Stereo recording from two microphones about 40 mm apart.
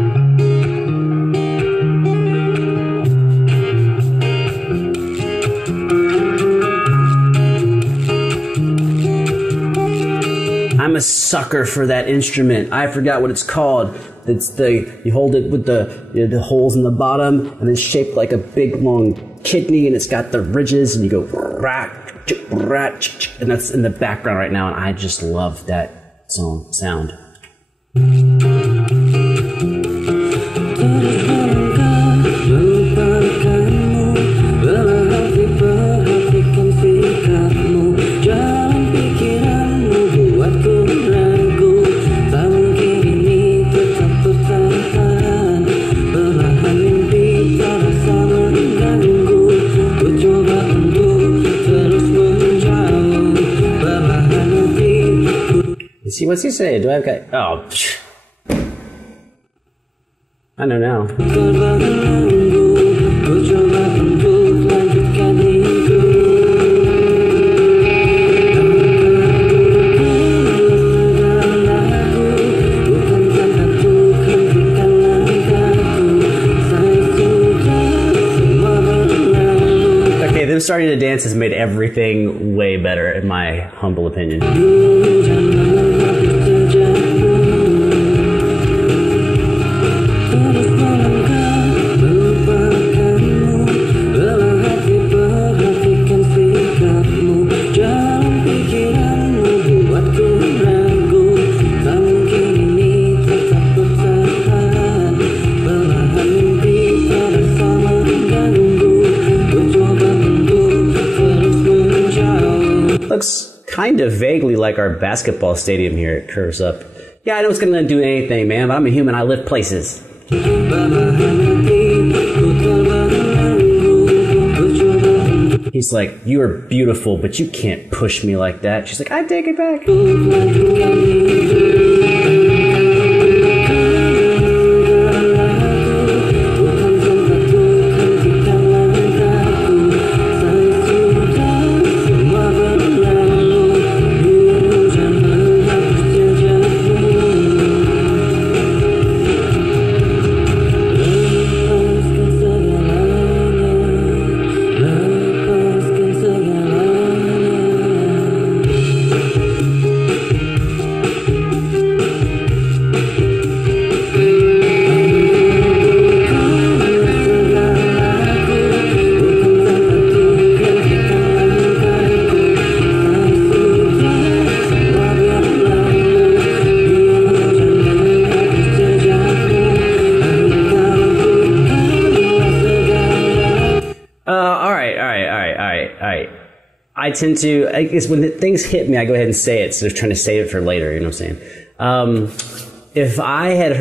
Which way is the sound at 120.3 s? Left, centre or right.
Centre.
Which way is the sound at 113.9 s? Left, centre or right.
Centre.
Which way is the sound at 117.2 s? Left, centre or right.
Left.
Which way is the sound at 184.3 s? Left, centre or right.
Centre.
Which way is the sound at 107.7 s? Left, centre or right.
Centre.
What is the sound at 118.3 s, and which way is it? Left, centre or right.
Speech, centre.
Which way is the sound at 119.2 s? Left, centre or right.
Left.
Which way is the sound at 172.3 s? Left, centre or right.
Centre.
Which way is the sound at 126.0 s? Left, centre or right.
Centre.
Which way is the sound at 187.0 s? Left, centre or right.
Centre.